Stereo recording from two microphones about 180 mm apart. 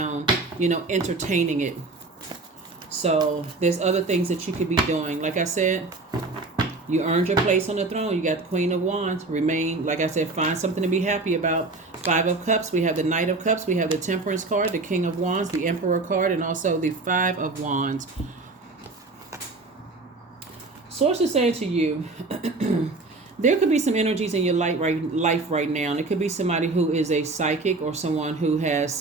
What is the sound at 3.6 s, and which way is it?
Speech, 40° right (ahead or behind).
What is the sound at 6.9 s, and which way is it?
Speech, 40° right (ahead or behind).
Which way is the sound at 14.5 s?
45° right (ahead or behind).